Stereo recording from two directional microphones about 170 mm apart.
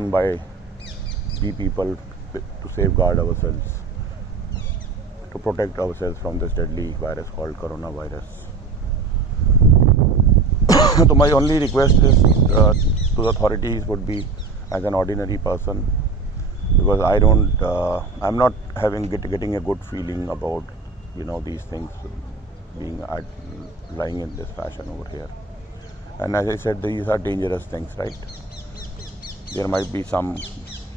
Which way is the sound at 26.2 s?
15° left (ahead or behind).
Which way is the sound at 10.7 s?
20° left (ahead or behind).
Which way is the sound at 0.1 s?
15° left (ahead or behind).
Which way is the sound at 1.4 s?
25° right (ahead or behind).